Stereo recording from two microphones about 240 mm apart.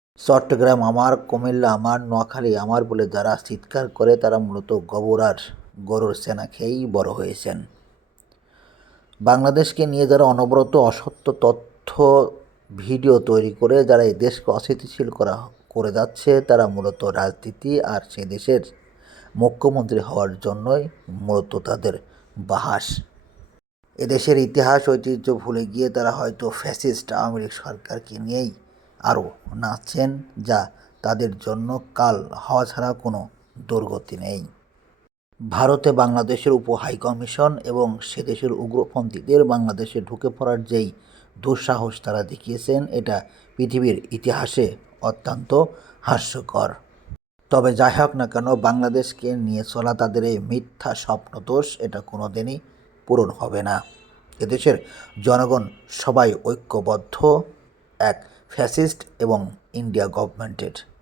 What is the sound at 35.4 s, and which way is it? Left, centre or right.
A man's voice, centre.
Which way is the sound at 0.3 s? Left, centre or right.
Centre.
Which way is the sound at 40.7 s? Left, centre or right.
Centre.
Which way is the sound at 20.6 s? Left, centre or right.
Centre.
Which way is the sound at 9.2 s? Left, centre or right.
Centre.